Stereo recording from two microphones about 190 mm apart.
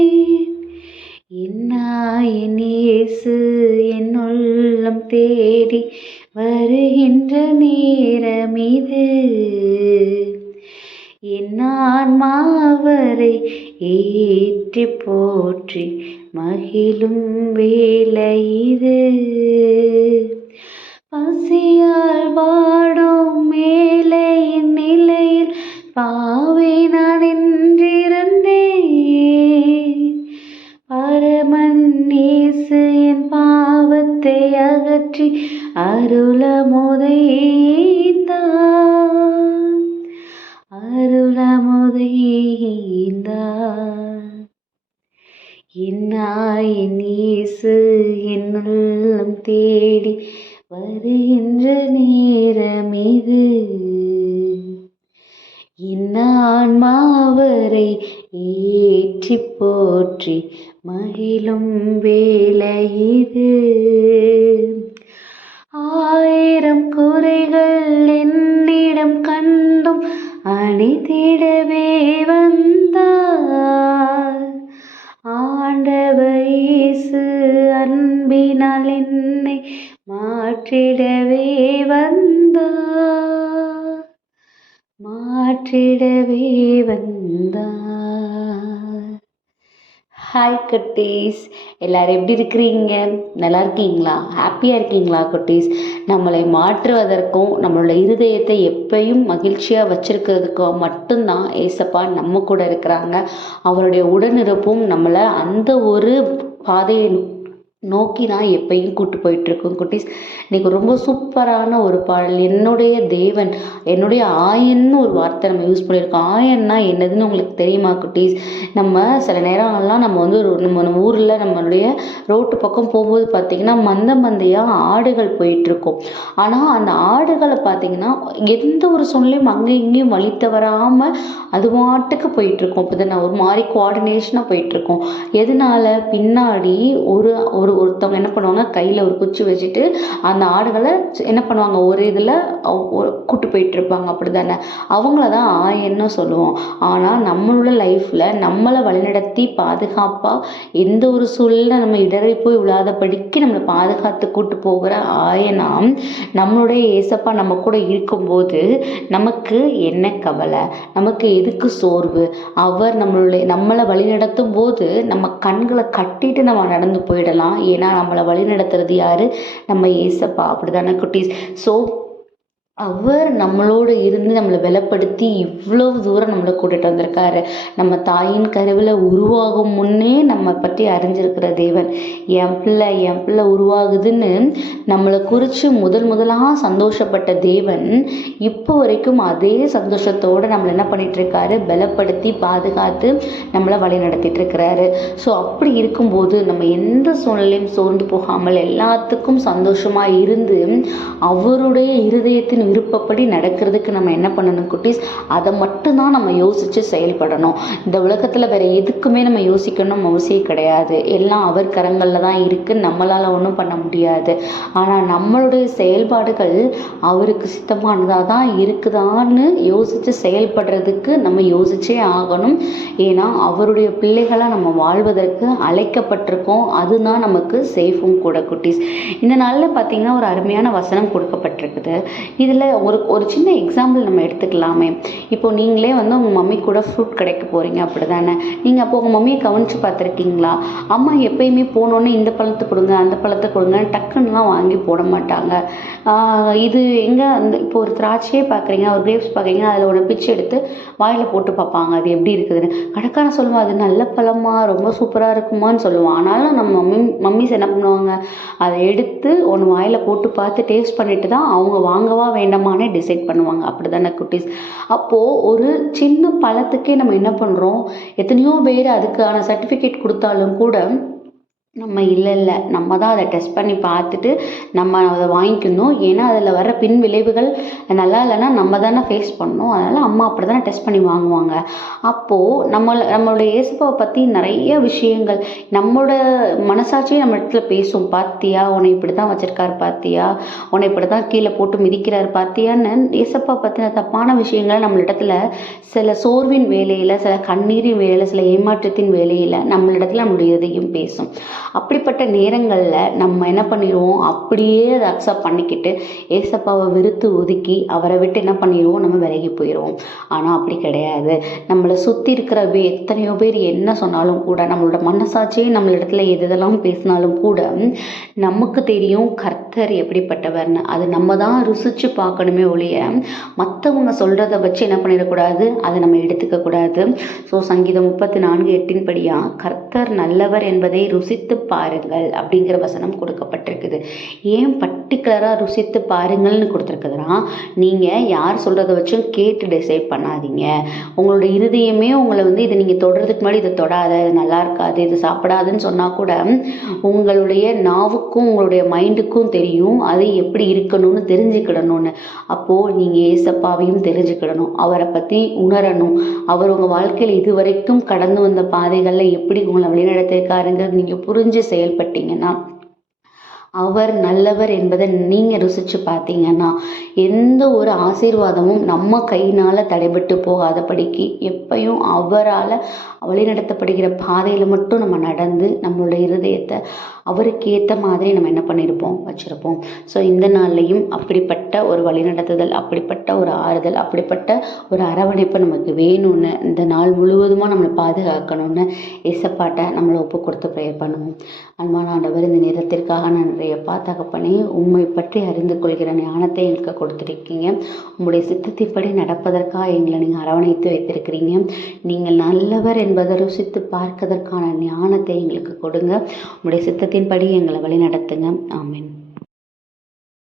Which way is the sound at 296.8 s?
10° left (ahead or behind).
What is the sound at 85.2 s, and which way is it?
Mantra, 5° left (ahead or behind).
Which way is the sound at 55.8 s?
15° left (ahead or behind).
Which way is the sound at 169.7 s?
15° left (ahead or behind).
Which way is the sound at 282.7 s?
10° left (ahead or behind).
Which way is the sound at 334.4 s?
Centre (ahead or behind).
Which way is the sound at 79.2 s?
Centre (ahead or behind).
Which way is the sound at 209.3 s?
20° left (ahead or behind).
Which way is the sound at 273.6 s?
10° left (ahead or behind).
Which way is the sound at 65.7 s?
5° right (ahead or behind).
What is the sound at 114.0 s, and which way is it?
A woman's voice, 20° left (ahead or behind).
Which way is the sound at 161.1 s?
25° left (ahead or behind).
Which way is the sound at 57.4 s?
30° left (ahead or behind).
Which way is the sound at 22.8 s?
Centre (ahead or behind).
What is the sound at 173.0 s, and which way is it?
A woman's voice, 15° left (ahead or behind).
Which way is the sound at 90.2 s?
20° left (ahead or behind).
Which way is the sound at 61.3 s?
5° right (ahead or behind).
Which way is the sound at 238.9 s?
20° left (ahead or behind).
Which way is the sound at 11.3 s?
Centre (ahead or behind).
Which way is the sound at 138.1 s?
20° left (ahead or behind).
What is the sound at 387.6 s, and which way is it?
Speech, 25° left (ahead or behind).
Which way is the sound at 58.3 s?
20° left (ahead or behind).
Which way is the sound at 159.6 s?
5° left (ahead or behind).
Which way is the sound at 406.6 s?
15° right (ahead or behind).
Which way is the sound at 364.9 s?
10° left (ahead or behind).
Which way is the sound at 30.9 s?
5° right (ahead or behind).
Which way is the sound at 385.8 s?
25° left (ahead or behind).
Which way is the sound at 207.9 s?
55° left (ahead or behind).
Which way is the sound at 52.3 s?
15° left (ahead or behind).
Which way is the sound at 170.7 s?
5° left (ahead or behind).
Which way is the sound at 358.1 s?
60° left (ahead or behind).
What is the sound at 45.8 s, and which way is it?
Female singing, centre (ahead or behind).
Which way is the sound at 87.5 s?
15° left (ahead or behind).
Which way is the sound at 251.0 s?
10° left (ahead or behind).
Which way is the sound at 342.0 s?
10° left (ahead or behind).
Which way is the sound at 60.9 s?
10° left (ahead or behind).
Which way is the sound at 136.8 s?
20° left (ahead or behind).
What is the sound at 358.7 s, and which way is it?
A woman's voice, 10° left (ahead or behind).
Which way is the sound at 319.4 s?
Centre (ahead or behind).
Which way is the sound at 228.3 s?
5° left (ahead or behind).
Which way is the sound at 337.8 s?
Centre (ahead or behind).